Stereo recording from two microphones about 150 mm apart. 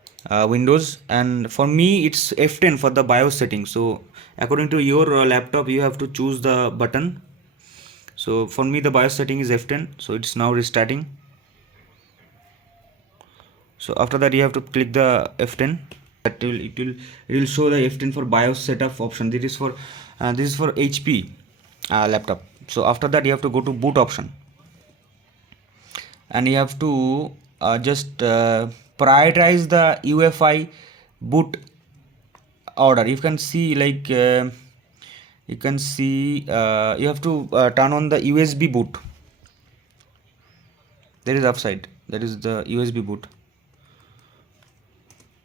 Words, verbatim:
uh, Windows, and for me it's F ten for the BIOS setting. So according to your uh, laptop you have to choose the button. So for me the BIOS setting is F ten, so it's now restarting. So after that you have to click the F ten. That will it will it will show the F ten for BIOS setup option. This is for uh, this is for H P uh, laptop. So after that you have to go to boot option, and you have to uh, just uh, prioritize the U E F I boot order. You can see like uh, you can see uh, you have to uh, turn on the U S B boot. There is upside, that is the U S B boot.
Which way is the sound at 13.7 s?
40° right (ahead or behind).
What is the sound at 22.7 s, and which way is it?
Speech, 30° right (ahead or behind).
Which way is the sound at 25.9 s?
30° right (ahead or behind).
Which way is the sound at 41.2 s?
25° right (ahead or behind).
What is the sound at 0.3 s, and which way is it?
Speech, 50° right (ahead or behind).